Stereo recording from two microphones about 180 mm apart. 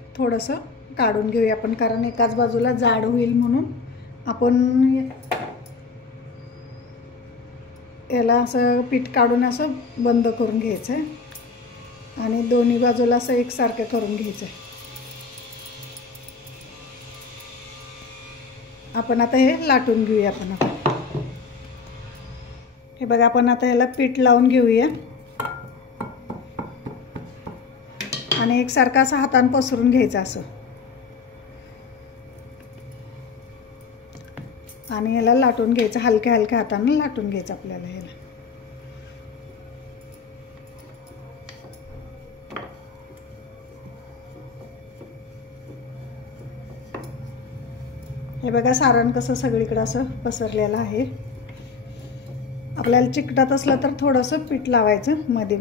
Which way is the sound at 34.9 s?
75° left (ahead or behind).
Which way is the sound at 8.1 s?
60° left (ahead or behind).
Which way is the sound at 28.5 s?
70° left (ahead or behind).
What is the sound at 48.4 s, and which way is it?
A woman's voice, 80° left.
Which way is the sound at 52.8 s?
80° left.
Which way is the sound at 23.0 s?
75° left (ahead or behind).